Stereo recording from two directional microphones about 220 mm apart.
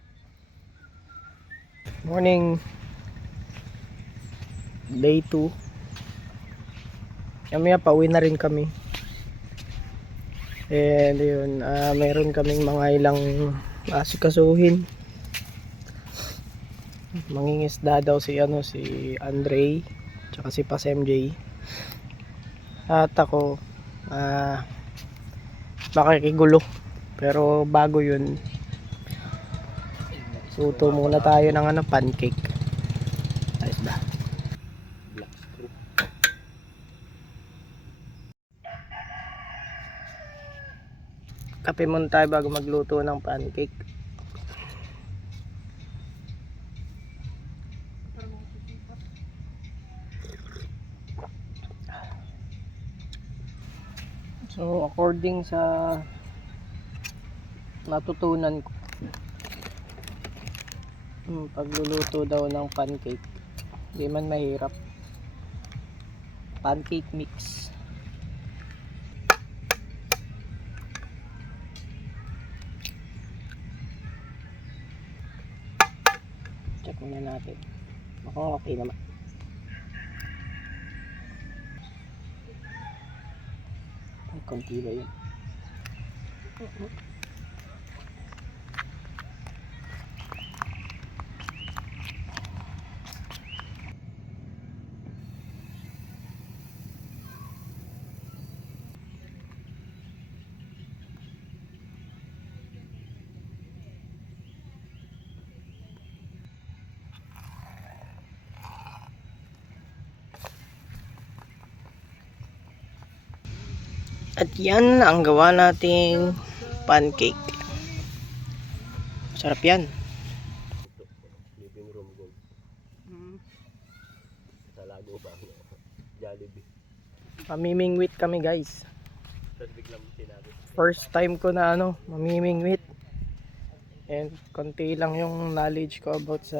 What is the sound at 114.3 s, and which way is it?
Speech, centre (ahead or behind).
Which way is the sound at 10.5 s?
5° right (ahead or behind).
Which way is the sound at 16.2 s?
20° right (ahead or behind).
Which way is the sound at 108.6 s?
5° right (ahead or behind).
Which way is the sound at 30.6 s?
10° right (ahead or behind).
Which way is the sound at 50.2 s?
10° right (ahead or behind).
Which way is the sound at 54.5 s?
25° right (ahead or behind).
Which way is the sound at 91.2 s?
Centre (ahead or behind).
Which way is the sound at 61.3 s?
15° right (ahead or behind).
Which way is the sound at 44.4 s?
15° right (ahead or behind).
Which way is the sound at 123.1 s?
5° left (ahead or behind).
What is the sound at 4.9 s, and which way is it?
Speech, 10° left (ahead or behind).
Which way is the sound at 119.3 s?
Centre (ahead or behind).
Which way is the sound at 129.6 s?
Centre (ahead or behind).